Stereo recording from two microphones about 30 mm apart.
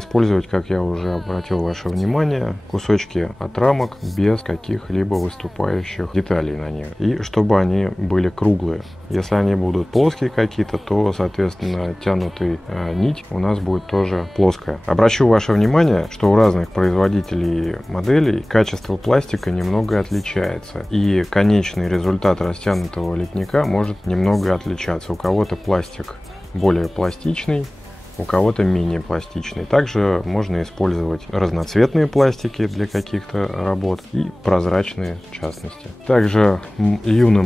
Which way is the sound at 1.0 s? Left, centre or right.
Centre.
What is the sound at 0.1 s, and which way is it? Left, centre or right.
Speech, centre.